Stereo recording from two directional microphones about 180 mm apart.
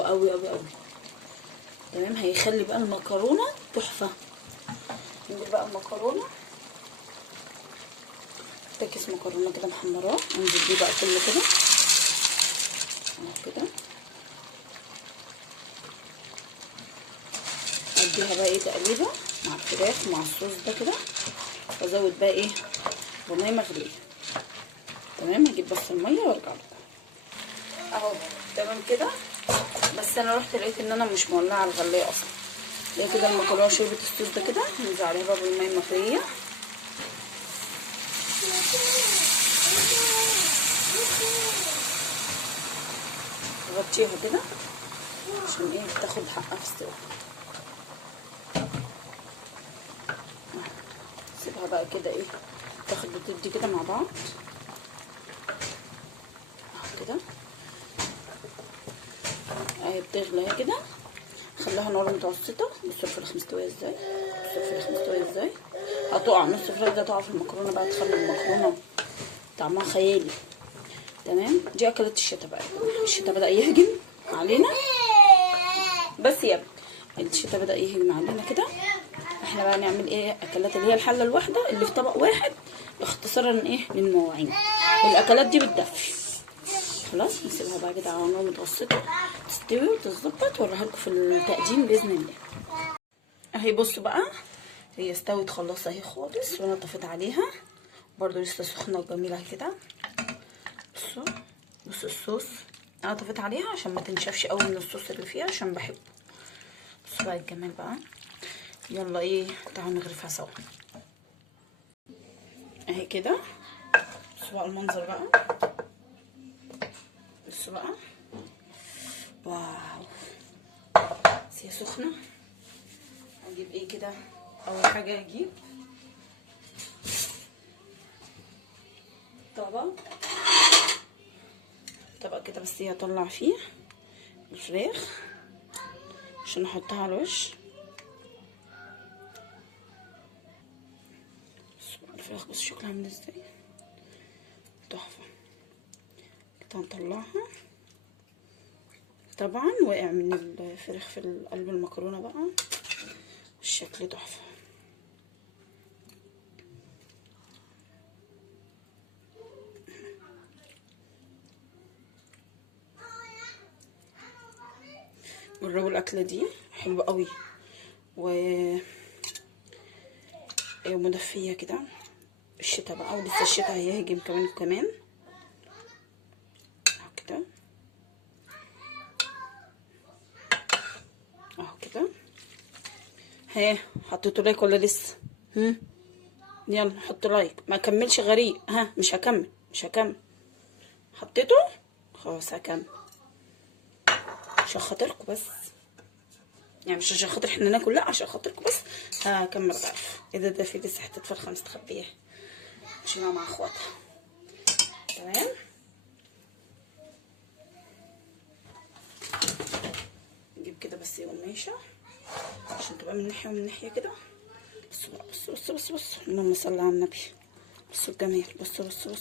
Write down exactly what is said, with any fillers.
قوي قوي قوي. تمام. هيخلي بقى المكرونه تحفه. نجيب بقى المكرونه، ده كيس مكرونه كده محمراه، نجيب دي بقى كله كده كده، اديها بقى ايه تقليبه مع الفراخ مع الصوص ده كده، وازود بقى ايه بميه مغليه. تمام. هجيب بس الميه وارجع لكم اهو. تمام كده. بس انا رحت لقيت ان انا مش مولعه الغلايه اصلا. هي كده المكرونه شربت الصوص ده كده، ننزل عليها بقى بالميه المغليه. غطيها كده عشان ايه تاخد حقها في السوا. سيبها بقى كده ايه تاخد وتدي كده مع بعض كده اهي بتغلى اهي كده. خليها نار متوسطه. بصوا الفراخ مستويه ازاي، بصوا الفراخ مستويه ازاي. هتقع نص الفراخ ده تقع في المكرونه بقى، تخلي المكرونه طعمها خيالي. تمام. دي اكلات الشتاء بقى. الشتاء بدا يهجم علينا، بس يا ابني الشتاء بدا يهجم علينا كده. احنا بقى نعمل ايه اكلات اللي هي الحله الواحده اللي في طبق واحد اختصارا ايه للمواعين، والاكلات دي بتدفي. خلاص نسيبها بقى كده على نار متوسطه تستوي وتتظبط، واوريها لكم في التقديم باذن الله. اهي بصوا بقى هي استوت خلاص اهي خالص، وانا طفيت عليها برضو لسه سخنه وجميله كده. بصوا بصوا الصوص انا طفيت عليها عشان ما تنشفش قوي من الصوص اللي فيها عشان بحبه. بصوا بقى الجمال بقى. يلا ايه تعالوا نغرفها سوا اهي كده. بصوا بقى المنظر بقى، بصوا بقى واو. بس هي سخنه. هجيب ايه كده اول حاجه، هجيب طبق طبق كده بس هي هطلع فيه الفراخ عشان احطها على الوش. الفراخ بس شكلها عامل ازاي تحفه كده. هنطلعها طبعا وقع من الفراخ في قلب المكرونه بقى، الشكل تحفه. جربوا الاكله دي حلوه قوي و مدفيه كده. الشتاء بقى ولسه الشتاء هيهجم كمان وكمان اهو كده اهو كده. ها حطيتوا لايك ولا لسه؟ هم يلا حطوا لايك. ما اكملش غريق. ها مش هكمل مش هكمل. حطيته خلاص هكمل عشان خاطركم بس، يعني مش عشان خاطر احنا ناكل، لا عشان خاطركم بس. هكمل ضعف اذا ده في لسه حته فرخه مستخبيه عشان مع اخواتها. تمام. نجيب كده بس قماشه عشان تبقى من ناحيه ومن ناحيه كده. بصوا بصوا بصوا بصوا بصوا اللهم صل على النبي. بصوا الجمال. بصوا بصوا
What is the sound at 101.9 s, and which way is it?
Speech, centre (ahead or behind).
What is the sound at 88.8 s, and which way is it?
A child's voice, 35° left (ahead or behind).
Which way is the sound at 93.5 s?
10° left (ahead or behind).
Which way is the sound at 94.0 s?
10° left (ahead or behind).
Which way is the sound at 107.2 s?
Centre (ahead or behind).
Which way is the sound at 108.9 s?
Centre (ahead or behind).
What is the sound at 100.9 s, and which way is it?
Dishes, centre (ahead or behind).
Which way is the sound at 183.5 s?
40° left (ahead or behind).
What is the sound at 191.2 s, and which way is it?
Speech, 40° left (ahead or behind).